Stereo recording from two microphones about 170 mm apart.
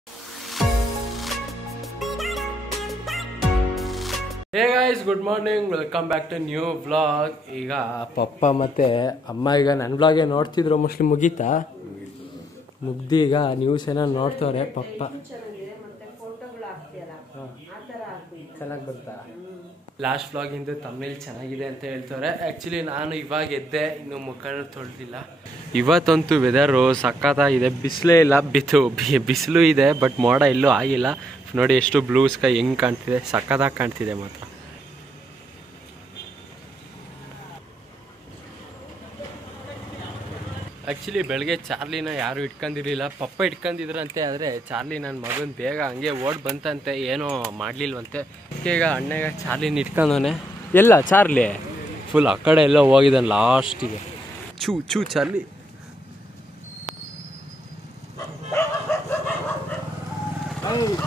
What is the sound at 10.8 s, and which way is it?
Speech, 55° left (ahead or behind).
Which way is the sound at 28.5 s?
Centre (ahead or behind).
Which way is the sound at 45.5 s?
5° left (ahead or behind).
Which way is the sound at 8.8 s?
25° left (ahead or behind).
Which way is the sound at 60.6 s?
20° left (ahead or behind).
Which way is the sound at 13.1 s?
25° left (ahead or behind).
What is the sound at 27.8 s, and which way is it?
Speech, 20° left (ahead or behind).